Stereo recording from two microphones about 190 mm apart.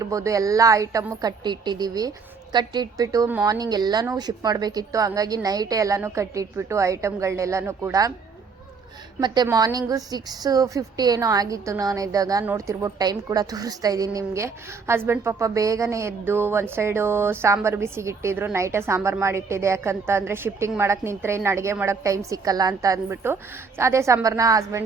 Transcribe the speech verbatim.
ಇರ್ಬೋದು ಎಲ್ಲ item ಕಟ್ಟಿಟ್ಟಿದ್ದೀವಿ. ಕಟ್ಟಿಟ್ಬಿಟ್ಟು morning ಎಲ್ಲನೂ ಶಿಫ್ಟ್ ಮಾಡಬೇಕಿತ್ತು, ಹಂಗಾಗಿ ನೈಟೇ ಎಲ್ಲನೂ ಕಟ್ಟಿಟ್ಬಿಟ್ಟು ಐಟಮ್ಗಳನ್ನೆಲ್ಲನೂ ಕೂಡ. ಮತ್ತು ಮಾರ್ನಿಂಗು ಸಿಕ್ಸ್ ಫಿಫ್ಟಿ ಏನೋ ಆಗಿತ್ತು ನಾನು ಇದ್ದಾಗ. ನೋಡ್ತಿರ್ಬೋದು ಟೈಮ್ ಕೂಡ ತೋರಿಸ್ತಾ ಇದ್ದೀನಿ ನಿಮಗೆ. ಹಸ್ಬೆಂಡ್ ಪಾಪ ಬೇಗನೆ ಎದ್ದು ಒಂದು ಸೈಡು ಸಾಂಬಾರು ಬಿಸಿಗಿಟ್ಟಿದ್ರು. ನೈಟೇ ಸಾಂಬಾರು ಮಾಡಿಟ್ಟಿದ್ದೆ, ಯಾಕಂತ ಅಂದರೆ ಶಿಫ್ಟಿಂಗ್ ಮಾಡೋಕ್ಕೆ ನಿಂತರೆ ಇನ್ನು ಅಡುಗೆ ಮಾಡೋಕ್ಕೆ ಟೈಮ್ ಸಿಕ್ಕಲ್ಲ ಅಂತ ಅಂದ್ಬಿಟ್ಟು ಅದೇ ಸಾಂಬಾರನ್ನ ಹಸ್ಬೆಂಡ್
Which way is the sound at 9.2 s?
20° right (ahead or behind).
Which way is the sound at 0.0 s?
15° right (ahead or behind).